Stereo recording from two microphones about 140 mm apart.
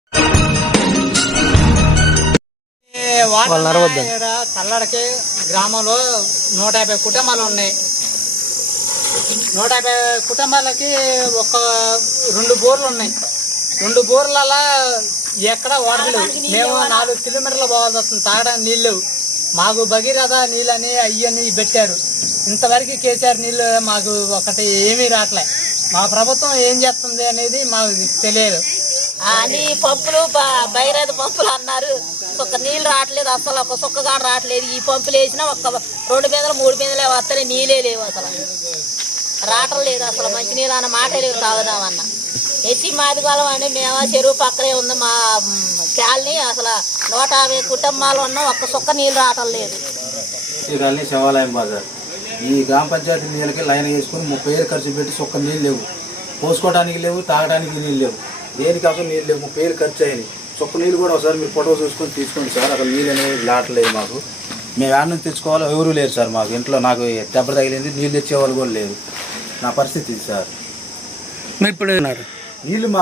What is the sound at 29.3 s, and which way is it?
Speech, 5° left (ahead or behind).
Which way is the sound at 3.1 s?
Centre (ahead or behind).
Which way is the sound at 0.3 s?
Centre (ahead or behind).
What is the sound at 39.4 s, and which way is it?
Speech, centre (ahead or behind).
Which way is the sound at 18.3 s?
15° left (ahead or behind).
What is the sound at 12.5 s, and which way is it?
Speech, 15° left (ahead or behind).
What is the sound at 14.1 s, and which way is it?
Speech, 15° left (ahead or behind).